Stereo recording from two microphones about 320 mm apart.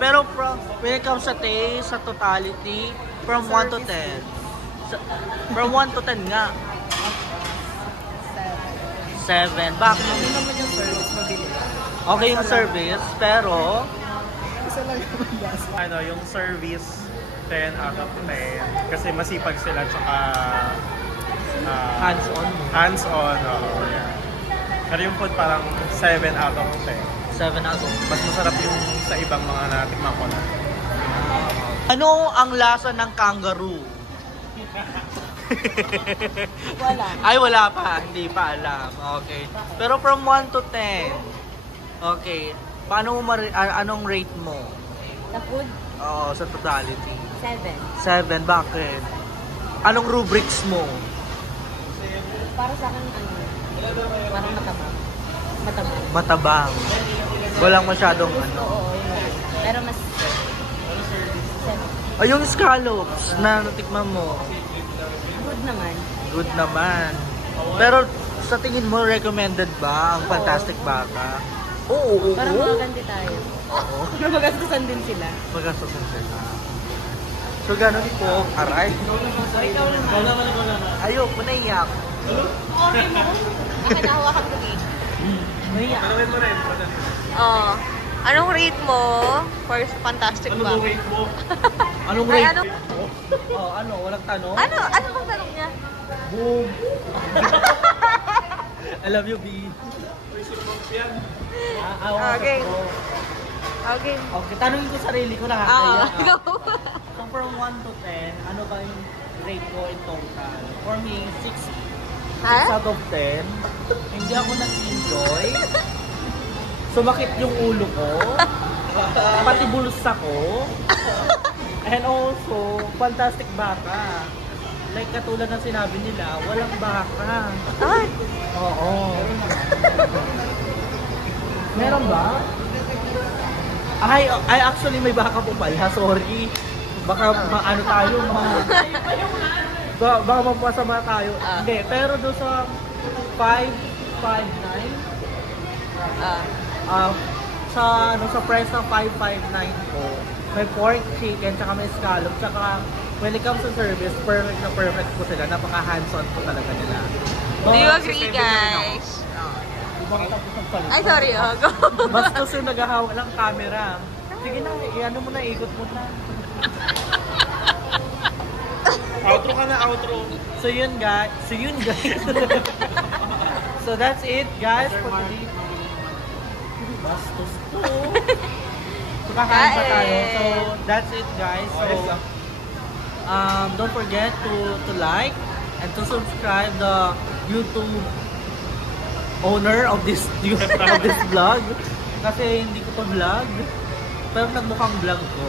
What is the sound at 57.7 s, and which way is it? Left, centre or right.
Speech, centre.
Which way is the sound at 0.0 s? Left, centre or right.
Centre.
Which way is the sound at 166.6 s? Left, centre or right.
Centre.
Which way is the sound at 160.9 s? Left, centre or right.
Centre.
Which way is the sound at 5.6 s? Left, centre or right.
Centre.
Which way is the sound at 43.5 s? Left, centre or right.
Centre.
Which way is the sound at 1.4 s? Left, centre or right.
Centre.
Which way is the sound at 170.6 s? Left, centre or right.
Centre.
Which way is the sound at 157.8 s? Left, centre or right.
Centre.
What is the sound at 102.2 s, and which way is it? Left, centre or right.
A woman's voice, centre.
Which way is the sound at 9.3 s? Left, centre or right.
Centre.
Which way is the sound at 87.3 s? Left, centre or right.
Centre.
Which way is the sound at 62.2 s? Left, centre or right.
Centre.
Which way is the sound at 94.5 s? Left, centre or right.
Centre.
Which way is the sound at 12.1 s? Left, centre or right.
Centre.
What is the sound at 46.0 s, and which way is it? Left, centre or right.
Speech, centre.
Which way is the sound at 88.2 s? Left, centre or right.
Centre.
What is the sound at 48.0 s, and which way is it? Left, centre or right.
Speech, centre.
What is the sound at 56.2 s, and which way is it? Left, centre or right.
Speech, centre.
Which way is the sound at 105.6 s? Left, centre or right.
Centre.